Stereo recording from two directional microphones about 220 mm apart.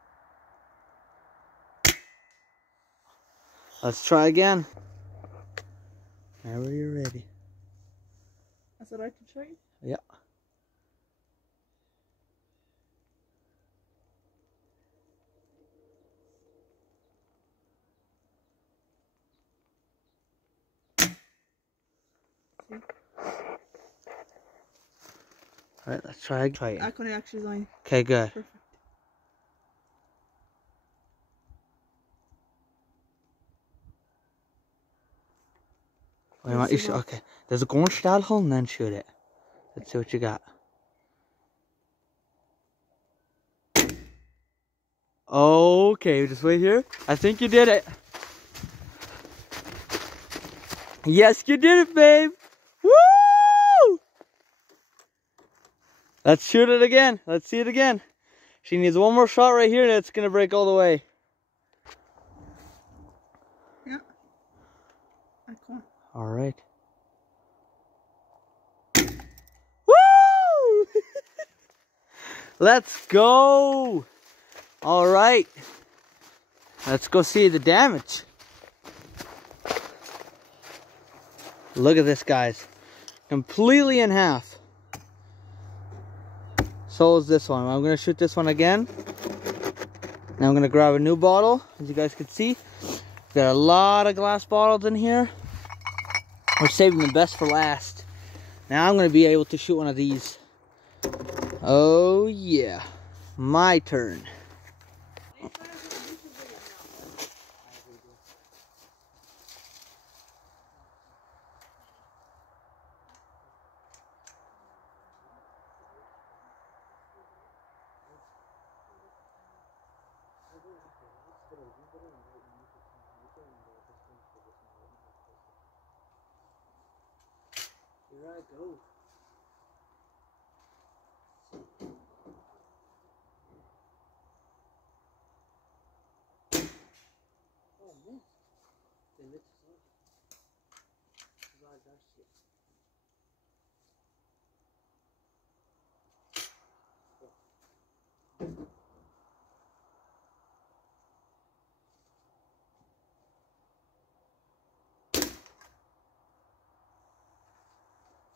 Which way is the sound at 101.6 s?
20° left (ahead or behind).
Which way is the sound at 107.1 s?
30° left (ahead or behind).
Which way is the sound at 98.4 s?
5° left (ahead or behind).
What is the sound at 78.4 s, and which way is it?
Walk, centre (ahead or behind).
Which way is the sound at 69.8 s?
5° left (ahead or behind).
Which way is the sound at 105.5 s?
15° left (ahead or behind).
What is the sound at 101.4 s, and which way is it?
Vehicle, 10° left (ahead or behind).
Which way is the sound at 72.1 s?
5° left (ahead or behind).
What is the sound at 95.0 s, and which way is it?
Speech, 20° left (ahead or behind).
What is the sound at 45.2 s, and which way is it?
Speech, 5° left (ahead or behind).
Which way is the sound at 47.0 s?
Centre (ahead or behind).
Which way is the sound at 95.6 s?
10° left (ahead or behind).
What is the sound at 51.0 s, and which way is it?
Speech, 10° left (ahead or behind).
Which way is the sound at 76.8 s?
5° left (ahead or behind).